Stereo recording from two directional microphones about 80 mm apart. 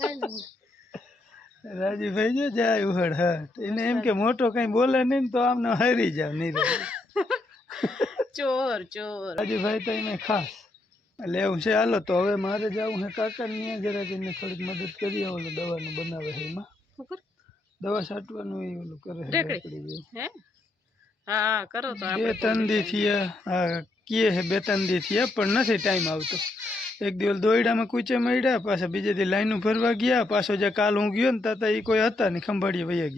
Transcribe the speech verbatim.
રાજુભાઈ જો જાય ઉહડ હટ એને એમ કે મોટો કઈ બોલે નહીં તો આમને હારી જાવ નહીં ચોર ચોર રાજુભાઈ તો એને ખાસ એટલે એવું છે. હાલો તો હવે મારે જવું છે કાકા ને જરાક એને થોડીક મદદ કરી આવો દવાનું બનાવે છે એમાં દવા છાંટવાનું એ ઓલું કરે છે. હા કરો તો બે ત્રણ દી થયા હા કીએ છે બે ત્રણ દી થયા પણ નથી ટાઈમ આવતો. એક દિવસ દોયડામાં કૂચે મળ્યા પાછા બીજે દી લાઈનું ભરવા ગયા પાછો જે કાલ હું ગયો ને ત્યાં એ કોઈ હતા ને ખંભાળીએ વૈયા ગયા.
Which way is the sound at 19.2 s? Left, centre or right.
Right.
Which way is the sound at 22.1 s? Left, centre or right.
Centre.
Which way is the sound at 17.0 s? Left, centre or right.
Centre.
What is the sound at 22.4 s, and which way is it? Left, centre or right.
A man's voice, centre.